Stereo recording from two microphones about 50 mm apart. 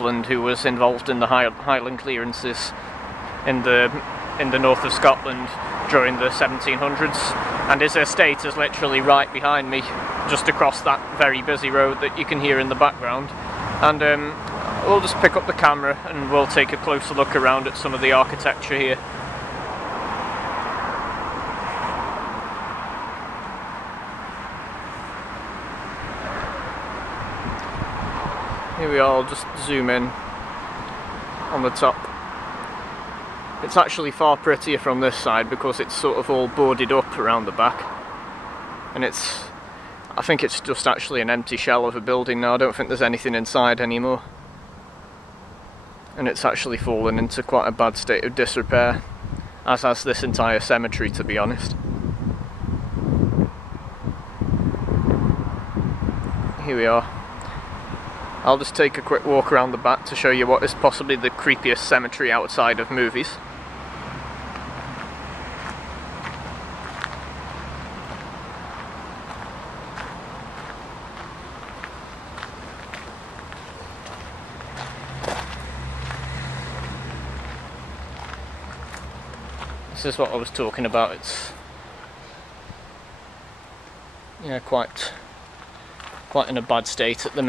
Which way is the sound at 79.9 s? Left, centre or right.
Left.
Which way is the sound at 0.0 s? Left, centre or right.
Centre.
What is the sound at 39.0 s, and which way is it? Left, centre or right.
Speech, centre.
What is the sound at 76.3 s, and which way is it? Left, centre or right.
Vehicle, left.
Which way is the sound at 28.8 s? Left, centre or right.
Centre.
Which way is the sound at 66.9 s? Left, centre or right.
Centre.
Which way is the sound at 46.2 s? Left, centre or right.
Centre.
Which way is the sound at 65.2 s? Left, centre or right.
Right.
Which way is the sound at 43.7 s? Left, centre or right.
Centre.